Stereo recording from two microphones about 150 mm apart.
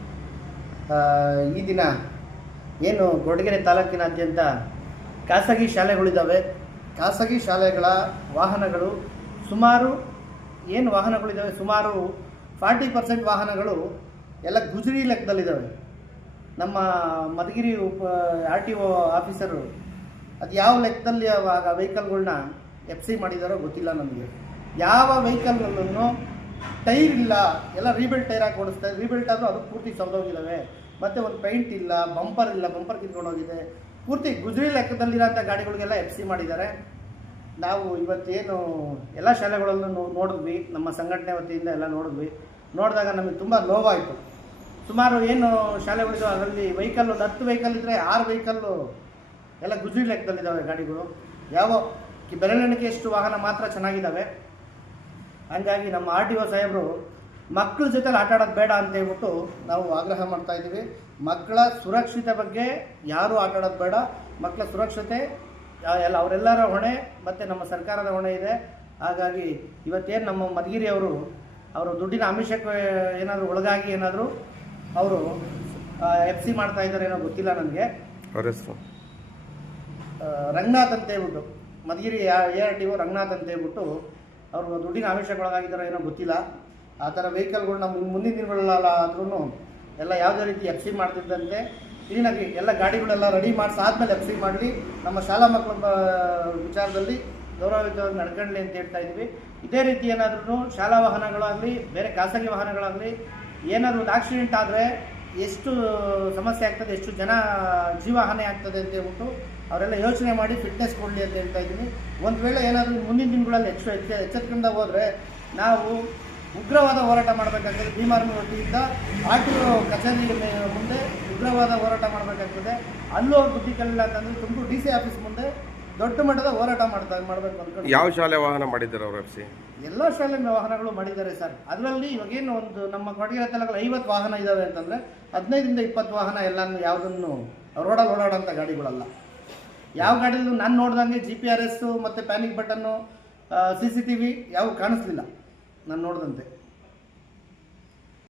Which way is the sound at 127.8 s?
15° right (ahead or behind).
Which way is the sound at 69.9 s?
10° right (ahead or behind).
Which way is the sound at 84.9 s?
10° right (ahead or behind).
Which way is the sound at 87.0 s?
20° right (ahead or behind).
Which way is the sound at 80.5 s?
15° right (ahead or behind).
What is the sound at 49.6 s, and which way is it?
A man's voice, 15° right (ahead or behind).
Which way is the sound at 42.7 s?
10° right (ahead or behind).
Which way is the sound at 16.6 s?
15° right (ahead or behind).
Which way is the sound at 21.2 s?
15° right (ahead or behind).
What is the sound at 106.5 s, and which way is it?
A man's voice, 15° right (ahead or behind).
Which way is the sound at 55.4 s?
15° right (ahead or behind).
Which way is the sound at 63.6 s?
20° right (ahead or behind).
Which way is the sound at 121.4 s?
15° right (ahead or behind).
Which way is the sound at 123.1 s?
15° right (ahead or behind).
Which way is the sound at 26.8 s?
15° right (ahead or behind).